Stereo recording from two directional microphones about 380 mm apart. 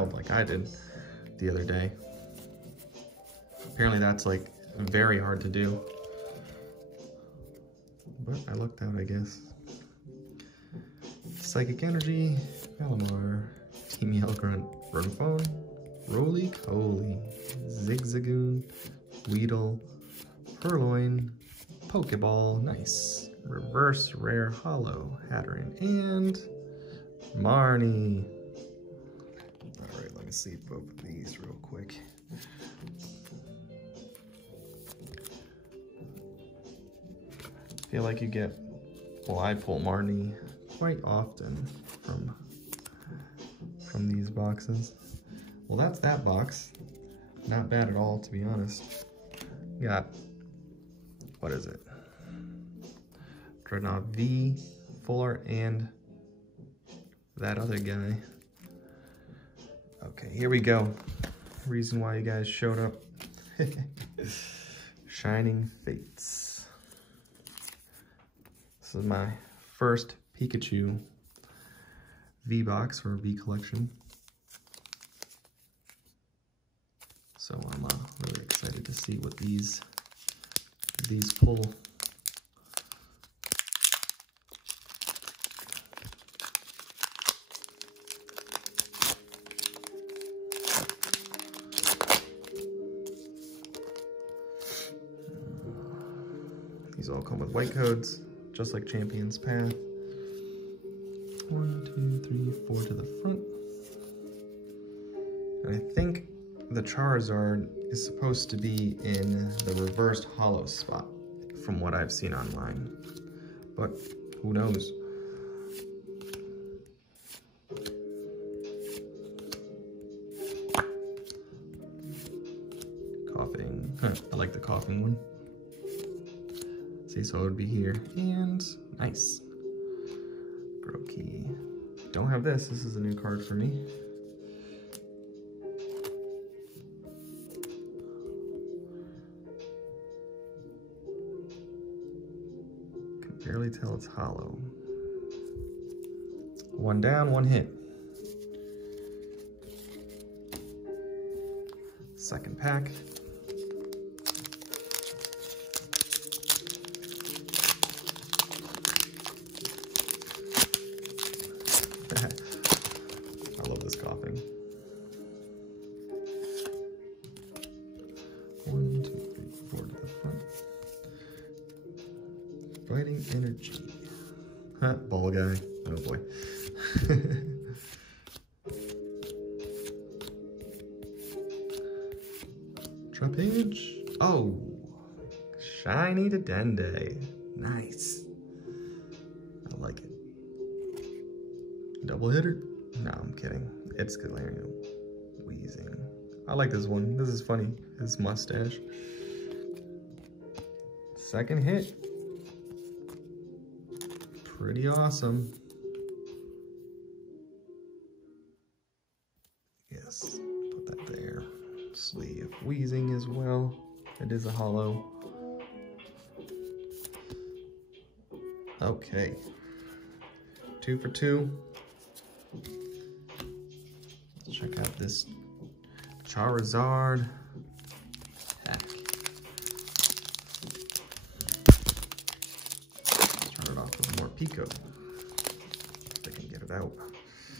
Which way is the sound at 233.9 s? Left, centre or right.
Centre.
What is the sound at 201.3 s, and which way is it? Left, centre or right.
Speech, centre.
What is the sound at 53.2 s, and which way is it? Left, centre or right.
Speech, centre.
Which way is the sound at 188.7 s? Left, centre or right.
Centre.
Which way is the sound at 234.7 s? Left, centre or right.
Centre.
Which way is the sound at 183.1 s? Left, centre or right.
Centre.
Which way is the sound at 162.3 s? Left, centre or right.
Centre.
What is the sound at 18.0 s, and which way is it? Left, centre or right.
Speech, centre.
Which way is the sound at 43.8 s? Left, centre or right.
Centre.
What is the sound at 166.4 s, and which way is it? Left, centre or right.
Music, centre.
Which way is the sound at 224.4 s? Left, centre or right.
Centre.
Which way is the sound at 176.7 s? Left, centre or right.
Centre.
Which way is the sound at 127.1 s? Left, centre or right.
Centre.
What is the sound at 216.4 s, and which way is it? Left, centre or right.
Music, centre.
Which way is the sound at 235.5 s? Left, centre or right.
Centre.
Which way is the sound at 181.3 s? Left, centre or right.
Centre.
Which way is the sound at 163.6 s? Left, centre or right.
Centre.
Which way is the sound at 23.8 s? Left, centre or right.
Centre.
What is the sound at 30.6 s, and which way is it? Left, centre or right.
Speech, centre.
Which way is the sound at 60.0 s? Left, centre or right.
Centre.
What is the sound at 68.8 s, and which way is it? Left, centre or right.
Speech, centre.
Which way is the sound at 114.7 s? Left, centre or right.
Centre.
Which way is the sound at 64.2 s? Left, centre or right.
Centre.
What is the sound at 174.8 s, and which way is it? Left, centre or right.
Speech, centre.